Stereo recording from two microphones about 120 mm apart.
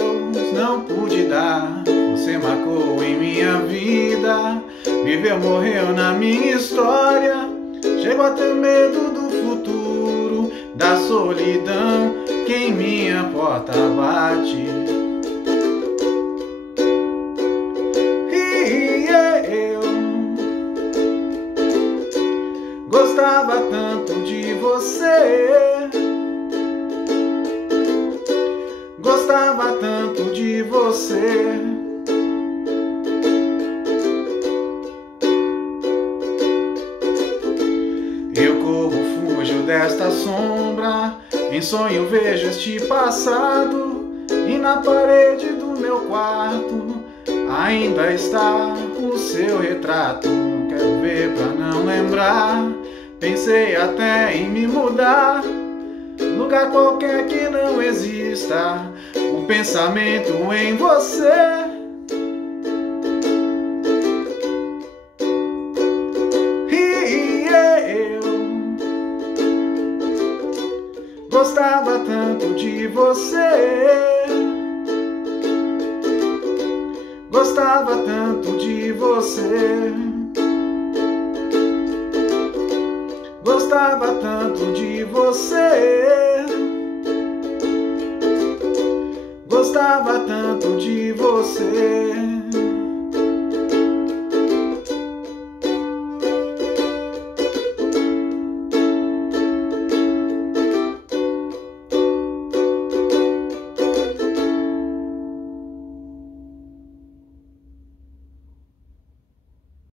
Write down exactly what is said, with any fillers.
não pude dar. Você marcou em minha vida, viveu, morreu na minha história. Chego a ter medo do futuro, da solidão que em minha porta bate. E eu gostava tanto de você, gostava tanto de você. Eu corro, fujo desta sombra, em sonho vejo este passado, e na parede do meu quarto ainda está o seu retrato. Quero ver pra não lembrar, pensei até em me mudar, lugar qualquer que não exista o pensamento em você. E eu gostava tanto de você, gostava tanto de você, gostava tanto de você, gostava tanto de você.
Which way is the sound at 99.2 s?
20° right (ahead or behind).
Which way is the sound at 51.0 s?
10° right (ahead or behind).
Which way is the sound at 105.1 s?
10° right (ahead or behind).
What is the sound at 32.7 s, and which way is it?
Music, 20° right (ahead or behind).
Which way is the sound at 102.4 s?
20° right (ahead or behind).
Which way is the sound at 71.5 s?
5° right (ahead or behind).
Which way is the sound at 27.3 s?
20° right (ahead or behind).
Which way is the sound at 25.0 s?
10° right (ahead or behind).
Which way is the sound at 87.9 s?
20° right (ahead or behind).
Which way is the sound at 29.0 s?
10° right (ahead or behind).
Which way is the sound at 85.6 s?
10° right (ahead or behind).